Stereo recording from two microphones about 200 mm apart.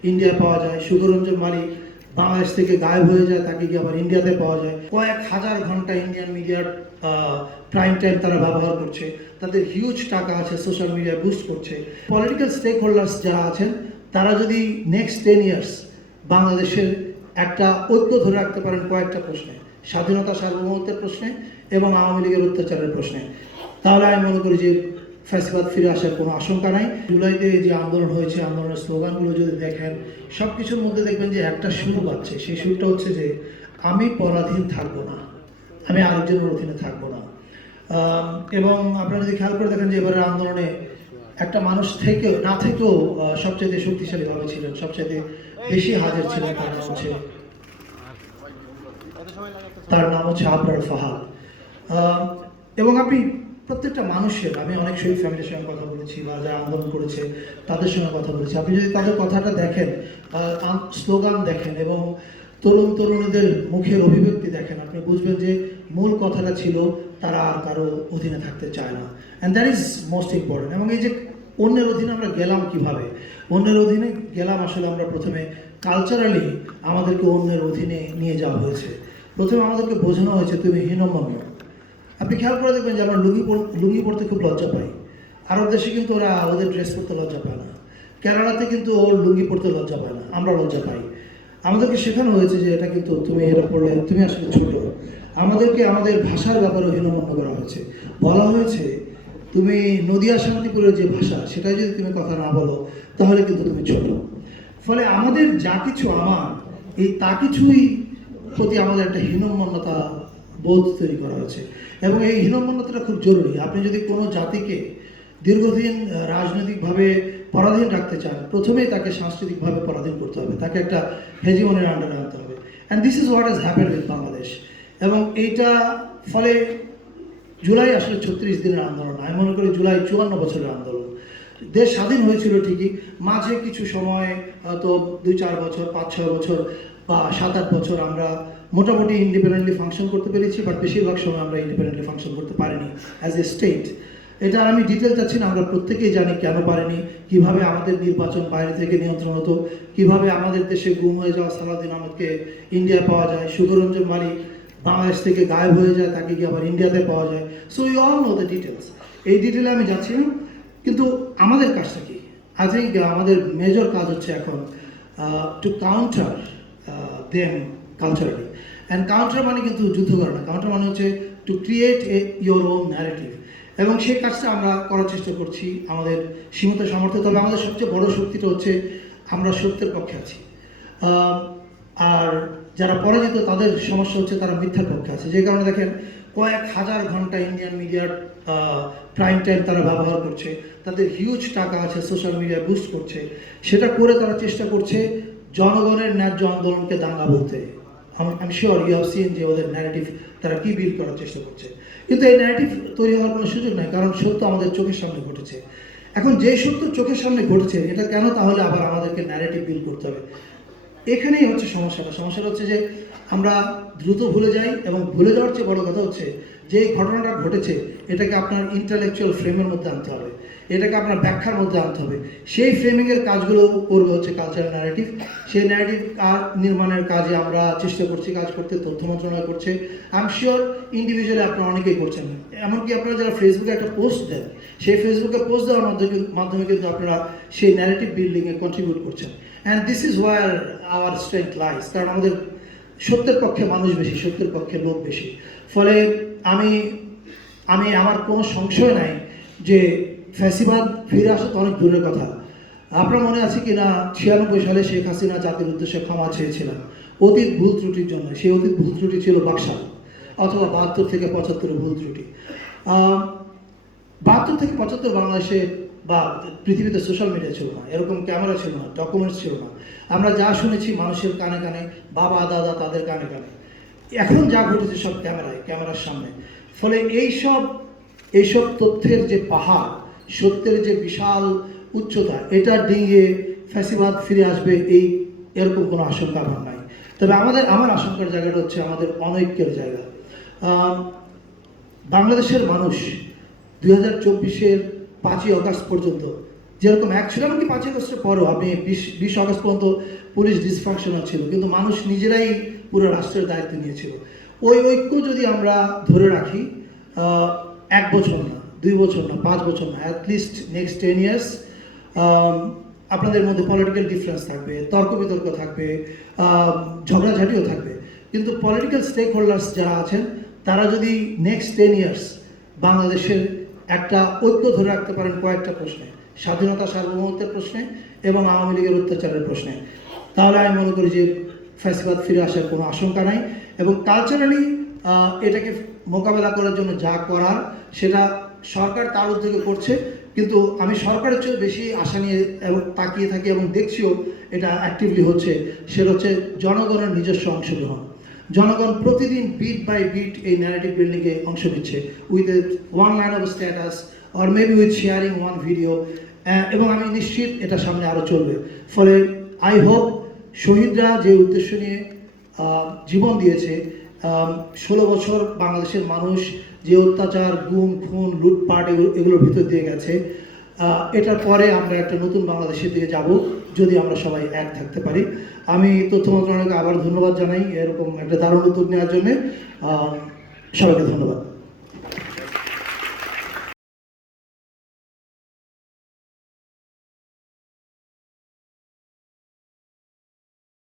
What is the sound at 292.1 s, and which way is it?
Speech, 45° right (ahead or behind).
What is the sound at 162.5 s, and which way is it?
A man's voice, 45° right (ahead or behind).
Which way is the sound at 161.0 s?
45° right (ahead or behind).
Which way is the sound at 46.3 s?
25° right (ahead or behind).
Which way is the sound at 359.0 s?
45° right (ahead or behind).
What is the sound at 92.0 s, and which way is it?
A man's voice, 45° right (ahead or behind).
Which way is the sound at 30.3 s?
45° right (ahead or behind).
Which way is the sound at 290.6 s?
45° right (ahead or behind).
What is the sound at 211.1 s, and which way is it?
A man's voice, 45° right (ahead or behind).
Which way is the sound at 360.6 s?
45° right (ahead or behind).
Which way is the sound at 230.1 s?
45° right (ahead or behind).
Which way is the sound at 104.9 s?
50° right (ahead or behind).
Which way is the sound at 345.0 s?
45° right (ahead or behind).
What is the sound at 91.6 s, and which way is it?
A man's voice, 45° right (ahead or behind).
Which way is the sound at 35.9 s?
45° right (ahead or behind).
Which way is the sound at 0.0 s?
45° right (ahead or behind).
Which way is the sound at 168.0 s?
45° right (ahead or behind).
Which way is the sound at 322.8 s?
45° right (ahead or behind).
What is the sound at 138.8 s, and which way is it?
A man's voice, 45° right (ahead or behind).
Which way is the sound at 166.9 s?
45° right (ahead or behind).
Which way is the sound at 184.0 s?
45° right (ahead or behind).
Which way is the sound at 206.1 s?
45° right (ahead or behind).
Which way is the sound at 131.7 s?
45° right (ahead or behind).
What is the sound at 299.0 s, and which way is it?
A man's voice, 45° right (ahead or behind).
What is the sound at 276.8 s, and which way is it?
Speech, 45° right (ahead or behind).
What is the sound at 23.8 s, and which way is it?
A man's voice, 45° right (ahead or behind).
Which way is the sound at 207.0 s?
45° right (ahead or behind).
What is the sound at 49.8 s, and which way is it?
A man's voice, 45° right (ahead or behind).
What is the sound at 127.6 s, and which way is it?
A man's voice, 45° right (ahead or behind).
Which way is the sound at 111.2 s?
45° right (ahead or behind).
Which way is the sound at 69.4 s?
45° right (ahead or behind).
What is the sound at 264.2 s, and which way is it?
A man's voice, 45° right (ahead or behind).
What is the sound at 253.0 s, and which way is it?
A man's voice, 45° right (ahead or behind).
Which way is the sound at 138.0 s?
45° right (ahead or behind).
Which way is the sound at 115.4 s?
45° right (ahead or behind).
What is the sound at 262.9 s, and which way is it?
A man's voice, 45° right (ahead or behind).